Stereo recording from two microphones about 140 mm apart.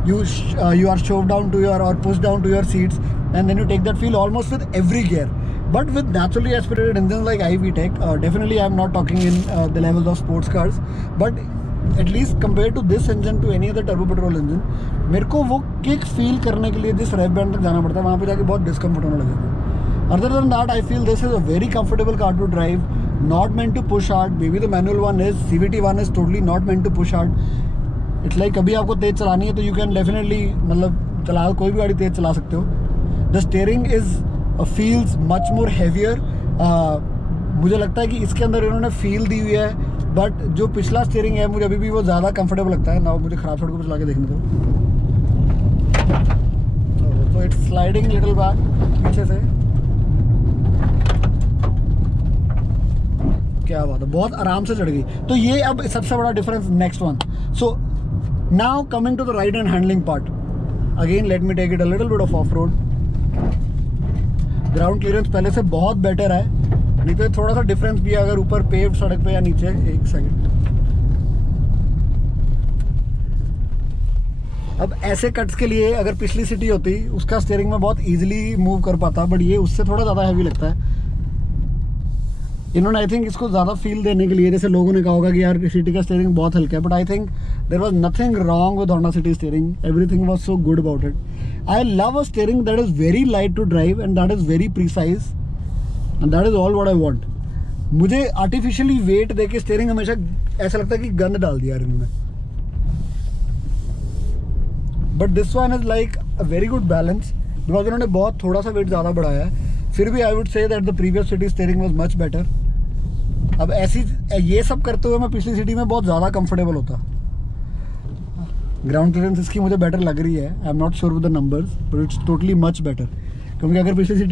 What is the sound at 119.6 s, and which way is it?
Speech, 40° left (ahead or behind).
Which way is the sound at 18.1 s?
5° left (ahead or behind).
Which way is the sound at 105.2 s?
40° left (ahead or behind).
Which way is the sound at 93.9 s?
65° left (ahead or behind).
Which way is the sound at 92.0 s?
60° left (ahead or behind).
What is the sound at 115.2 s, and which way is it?
Speech, 40° left (ahead or behind).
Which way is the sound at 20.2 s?
50° left (ahead or behind).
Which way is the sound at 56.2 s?
55° left (ahead or behind).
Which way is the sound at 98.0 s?
90° left.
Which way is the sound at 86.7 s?
40° left (ahead or behind).